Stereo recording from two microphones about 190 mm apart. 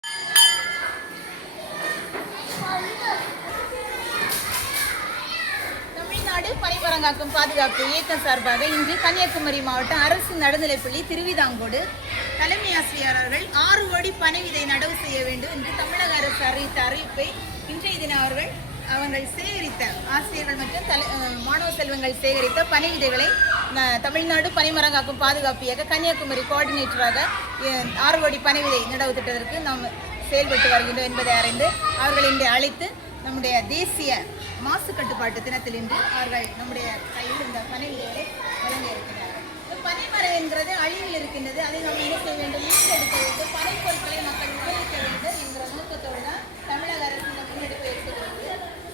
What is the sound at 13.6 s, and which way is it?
A woman's voice, 65° right (ahead or behind).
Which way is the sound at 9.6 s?
5° right (ahead or behind).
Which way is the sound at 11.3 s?
45° right (ahead or behind).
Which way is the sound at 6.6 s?
Centre (ahead or behind).